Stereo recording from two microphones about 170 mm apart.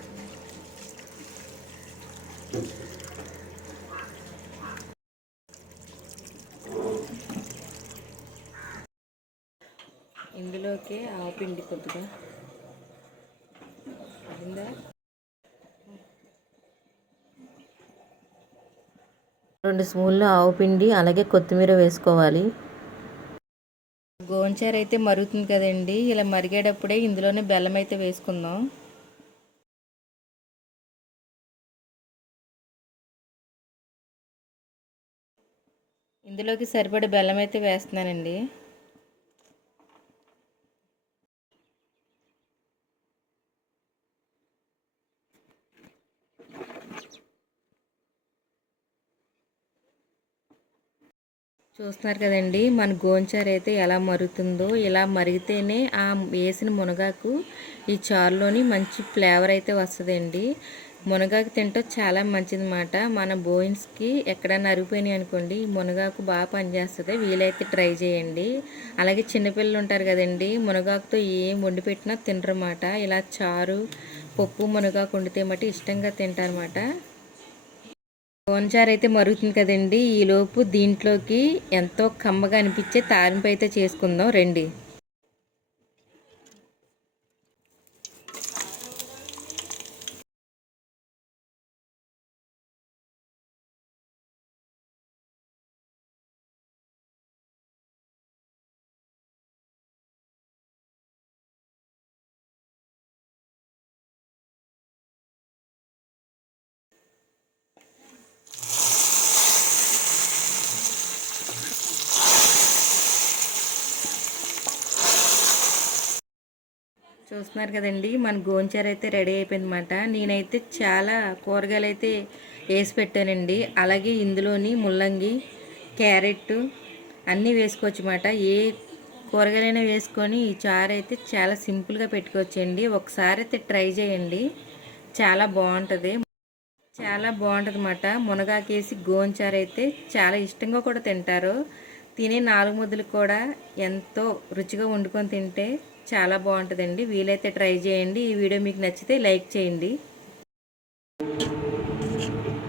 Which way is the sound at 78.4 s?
80° left.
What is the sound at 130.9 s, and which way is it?
A woman's voice, 90° left.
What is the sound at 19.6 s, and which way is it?
Speech, 15° right (ahead or behind).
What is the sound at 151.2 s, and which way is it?
Vehicle, centre (ahead or behind).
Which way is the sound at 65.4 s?
90° left.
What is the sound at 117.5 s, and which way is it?
A woman's voice, 85° left.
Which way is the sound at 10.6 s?
75° left (ahead or behind).